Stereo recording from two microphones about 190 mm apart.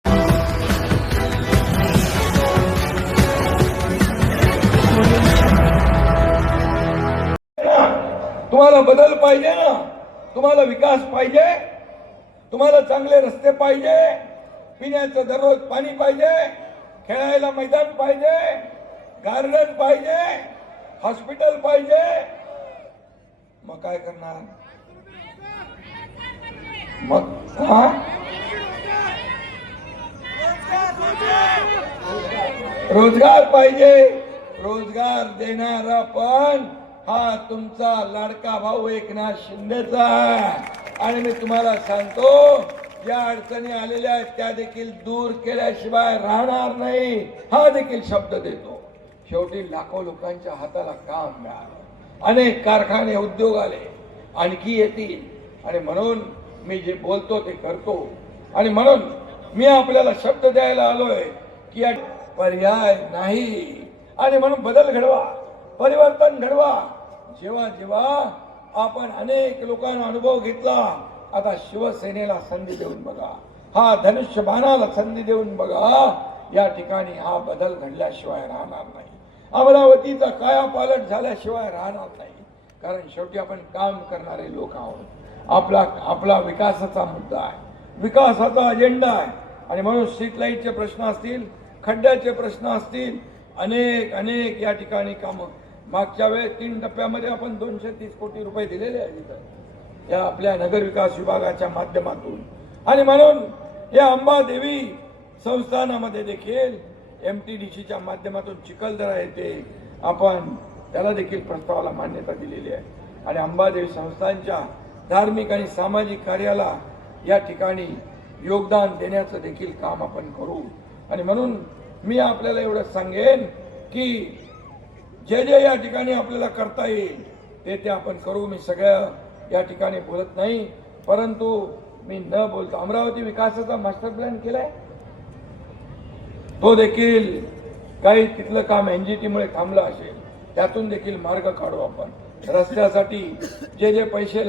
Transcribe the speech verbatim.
तुम्हाला बदल पाहिजे ना, तुम्हाला विकास पाहिजे, तुम्हाला चांगले रस्ते पाहिजे, पिण्याचं दररोज पाणी पाहिजे, खेळायला मैदान पाहिजे, गार्डन पाहिजे, हॉस्पिटल पाहिजे, मग काय करणार? मग हा रोजगार पाहिजे. रोजगार देणारा पण हा तुमचा लाडका भाऊ एकनाथ शिंदेचा. आणि मी तुम्हाला सांगतो, या अडचणी आलेल्या आहेत त्या देखील दूर केल्याशिवाय राहणार नाही, हा देखील शब्द देतो. शेवटी लाखो लोकांच्या हाताला काम मिळालं, अनेक कारखाने उद्योग आले, आणखी येतील. आणि म्हणून मी जे बोलतो ते करतो. आणि म्हणून मी आपल्याला शब्द द्यायला आलोय की पर्याय नाही. आणि म्हणून बदल घडवा, परिवर्तन घडवा. जेव्हा जेव्हा आपण अनेक लोकांना अनुभव घेतला, आता शिवसेनेला संधी देऊन बघा, हा धनुष्यबाणाला संधी देऊन बघा. या ठिकाणी हा बदल घडल्याशिवाय राहणार नाही, अमरावतीचा कायापालट झाल्याशिवाय राहणार नाही. कारण शेवटी आपण काम करणारे लोक आहोत. आपला आपला विकासाचा मुद्दा आहे, विकासाचा अजेंडा आहे. आणि म्हणून स्ट्रीट लाईटचे प्रश्न असतील, खड्ड्याचे प्रश्न असतील, अनेक अनेक या ठिकाणी कामं. मागच्या वेळेस तीन टप्प्यामध्ये आपण दोनशे तीस कोटी रुपये दिलेले आहेत या आपल्या नगर विकास विभागाच्या माध्यमातून. आणि म्हणून या अंबादेवी संस्थानामध्ये देखील एम टी डी सीच्या माध्यमातून चिखलदरा येथे आपण त्याला देखील प्रस्तावाला मान्यता दिलेली आहे. आणि अंबादेवी संस्थांच्या धार्मिक आणि सामाजिक कार्याला या ठिकाणी योगदान देण्याचं देखील काम आपण करू. आणि म्हणून मी आपल्याला एवढं सांगेन की जे जे या ठिकाणी आपल्याला करता येईल ते ते आपण करू. मी सगळ्या या ठिकाणी बोलत नाही, परंतु मी न बोलतो अमरावती विकासाचा मास्टर प्लॅन केलाय, तो देखील काही तिथलं काम एनजीटी मुळे थांबलं असेल, त्यातून देखील मार्ग काढू आपण. रस्त्यासाठी जे जे पैसे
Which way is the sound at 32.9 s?
30° left (ahead or behind).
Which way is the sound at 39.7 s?
30° left (ahead or behind).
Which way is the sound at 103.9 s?
30° left (ahead or behind).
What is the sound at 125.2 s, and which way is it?
A man's voice, 30° left (ahead or behind).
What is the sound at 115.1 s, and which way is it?
A man's voice, 30° left (ahead or behind).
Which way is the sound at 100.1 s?
30° left (ahead or behind).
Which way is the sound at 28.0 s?
60° left (ahead or behind).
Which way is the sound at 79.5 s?
30° left (ahead or behind).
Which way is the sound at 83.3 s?
30° left (ahead or behind).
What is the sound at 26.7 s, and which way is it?
Bow-wow, 60° left (ahead or behind).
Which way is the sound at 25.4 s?
60° left (ahead or behind).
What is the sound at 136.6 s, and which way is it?
A man's voice, 30° left (ahead or behind).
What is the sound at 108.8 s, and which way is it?
A man's voice, 30° left (ahead or behind).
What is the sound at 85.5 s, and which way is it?
A man's voice, 30° left (ahead or behind).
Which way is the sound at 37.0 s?
30° left (ahead or behind).